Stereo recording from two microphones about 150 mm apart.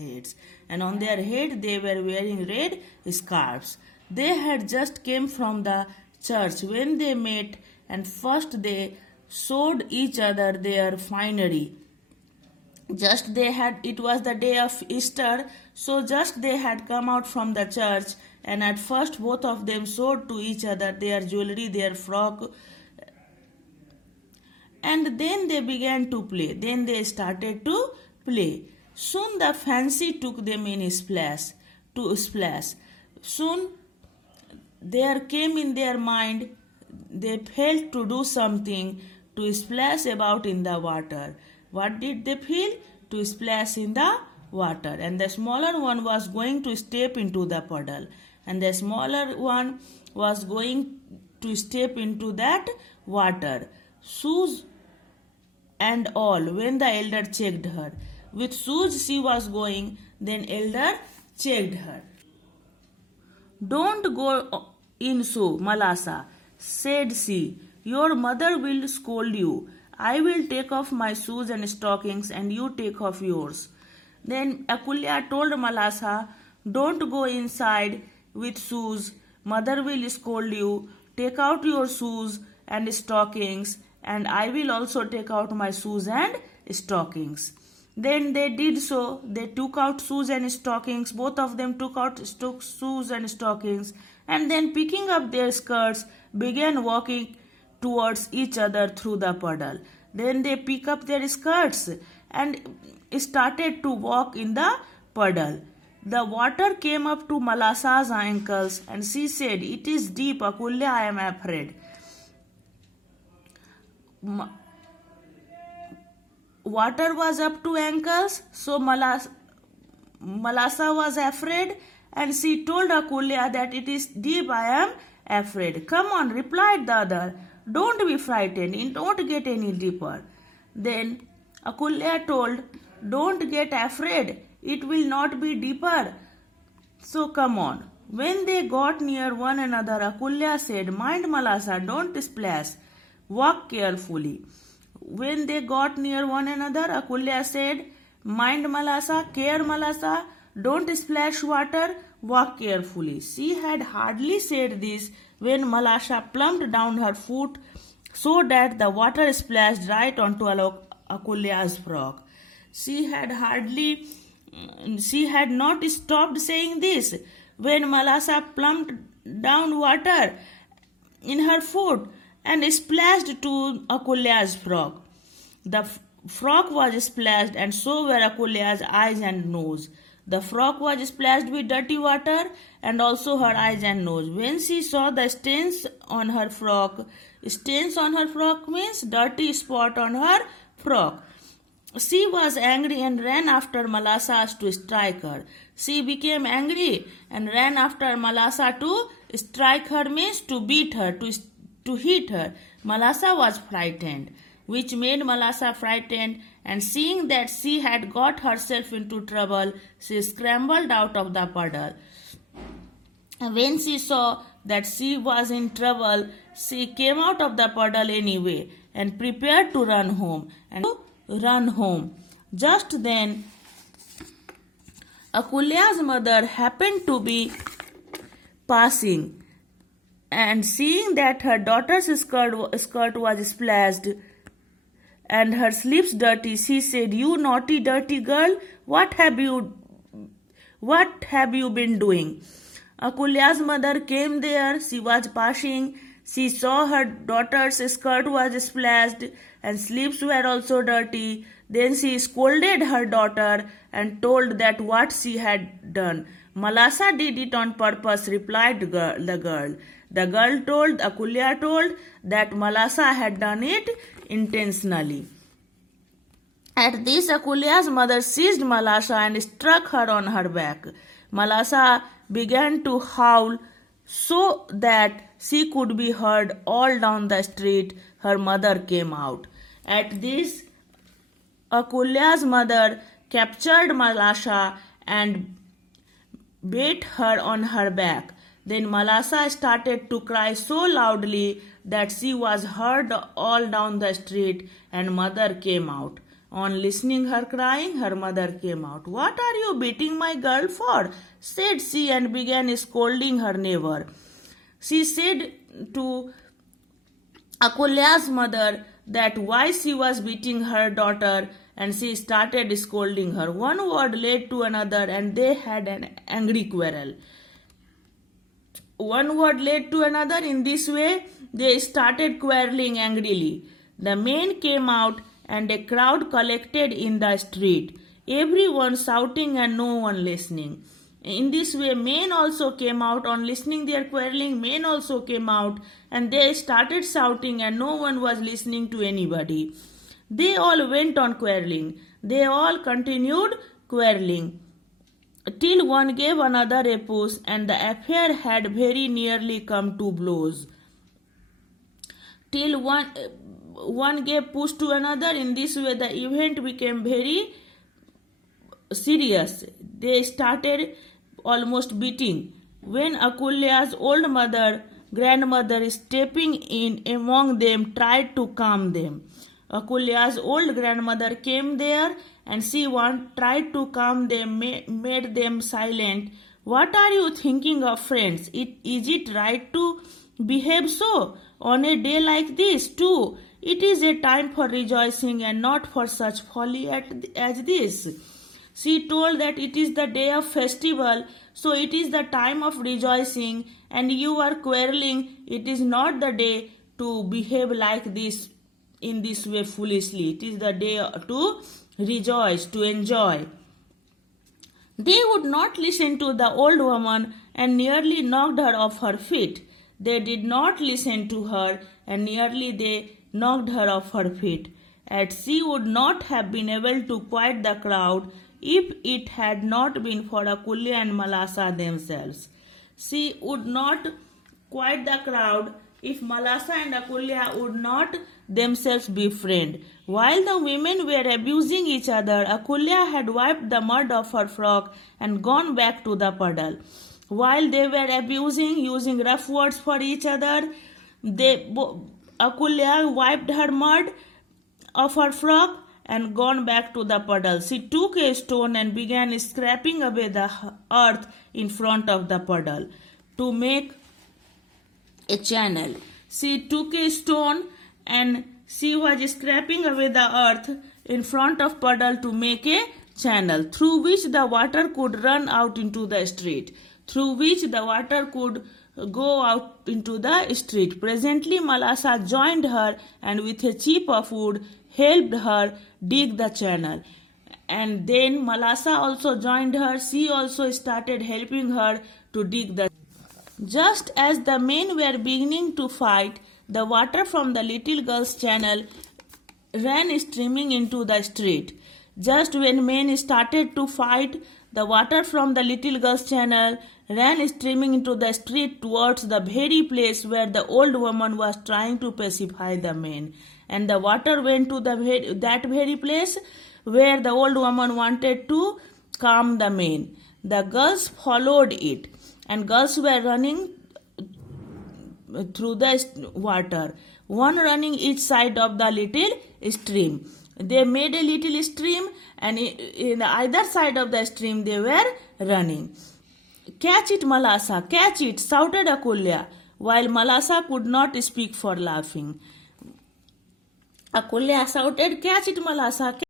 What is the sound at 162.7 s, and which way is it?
Speech, 70° left (ahead or behind).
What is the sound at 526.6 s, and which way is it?
Speech, 35° left (ahead or behind).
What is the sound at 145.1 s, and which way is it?
Speech, 10° left (ahead or behind).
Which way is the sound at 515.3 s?
30° left (ahead or behind).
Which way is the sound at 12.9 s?
50° left (ahead or behind).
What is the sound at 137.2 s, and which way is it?
Speech, 5° left (ahead or behind).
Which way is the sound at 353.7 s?
35° left (ahead or behind).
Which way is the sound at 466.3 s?
35° left (ahead or behind).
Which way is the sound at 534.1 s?
40° left (ahead or behind).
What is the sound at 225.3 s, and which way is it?
A woman's voice, 35° left (ahead or behind).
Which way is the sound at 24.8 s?
50° left (ahead or behind).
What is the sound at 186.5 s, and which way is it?
A woman's voice, 50° left (ahead or behind).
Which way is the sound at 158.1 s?
50° left (ahead or behind).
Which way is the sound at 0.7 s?
50° left (ahead or behind).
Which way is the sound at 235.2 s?
15° left (ahead or behind).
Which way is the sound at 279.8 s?
40° left (ahead or behind).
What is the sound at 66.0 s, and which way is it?
A woman's voice, 10° left (ahead or behind).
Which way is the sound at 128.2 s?
10° left (ahead or behind).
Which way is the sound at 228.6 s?
25° left (ahead or behind).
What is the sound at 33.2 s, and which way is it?
A woman's voice, 40° left (ahead or behind).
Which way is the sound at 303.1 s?
25° left (ahead or behind).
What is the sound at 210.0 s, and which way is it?
A woman's voice, 45° left (ahead or behind).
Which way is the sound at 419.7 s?
45° left (ahead or behind).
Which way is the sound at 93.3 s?
Centre (ahead or behind).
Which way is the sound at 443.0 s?
50° left (ahead or behind).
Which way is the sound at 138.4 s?
10° left (ahead or behind).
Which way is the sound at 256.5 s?
10° left (ahead or behind).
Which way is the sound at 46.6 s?
50° left (ahead or behind).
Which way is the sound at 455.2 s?
40° left (ahead or behind).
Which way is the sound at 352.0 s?
35° left (ahead or behind).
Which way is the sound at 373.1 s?
30° left (ahead or behind).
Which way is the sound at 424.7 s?
50° left (ahead or behind).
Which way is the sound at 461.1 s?
35° left (ahead or behind).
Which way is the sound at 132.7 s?
Centre (ahead or behind).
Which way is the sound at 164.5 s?
45° left (ahead or behind).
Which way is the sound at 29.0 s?
45° left (ahead or behind).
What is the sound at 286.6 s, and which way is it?
Speech, 25° left (ahead or behind).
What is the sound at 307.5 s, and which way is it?
A woman's voice, 25° left (ahead or behind).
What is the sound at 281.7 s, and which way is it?
Speech, 20° left (ahead or behind).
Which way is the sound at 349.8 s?
30° left (ahead or behind).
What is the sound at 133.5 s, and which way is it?
A woman's voice, 10° left (ahead or behind).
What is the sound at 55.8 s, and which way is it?
A woman's voice, 50° left (ahead or behind).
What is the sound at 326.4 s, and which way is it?
A woman's voice, 35° left (ahead or behind).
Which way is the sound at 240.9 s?
10° left (ahead or behind).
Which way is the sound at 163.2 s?
70° left (ahead or behind).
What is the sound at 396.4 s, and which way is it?
Speech, 30° left (ahead or behind).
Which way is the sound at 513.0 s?
35° left (ahead or behind).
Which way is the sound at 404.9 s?
40° left (ahead or behind).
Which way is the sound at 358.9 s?
40° left (ahead or behind).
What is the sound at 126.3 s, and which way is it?
A woman's voice, 15° left (ahead or behind).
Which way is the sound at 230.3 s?
10° left (ahead or behind).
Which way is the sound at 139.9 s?
10° left (ahead or behind).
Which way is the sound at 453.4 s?
35° left (ahead or behind).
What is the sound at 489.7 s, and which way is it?
Speech, 40° left (ahead or behind).